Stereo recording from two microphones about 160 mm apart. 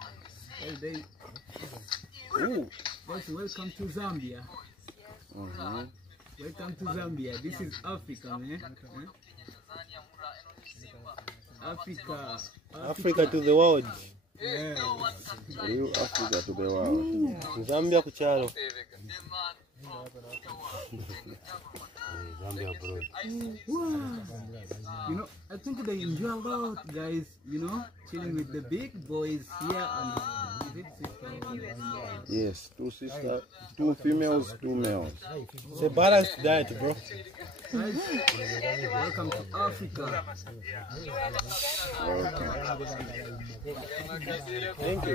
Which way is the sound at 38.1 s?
30° left (ahead or behind).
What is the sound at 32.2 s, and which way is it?
Speech, 55° right (ahead or behind).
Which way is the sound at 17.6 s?
45° right (ahead or behind).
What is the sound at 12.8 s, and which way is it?
Speech, 40° right (ahead or behind).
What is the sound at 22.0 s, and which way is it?
Cat, 35° left (ahead or behind).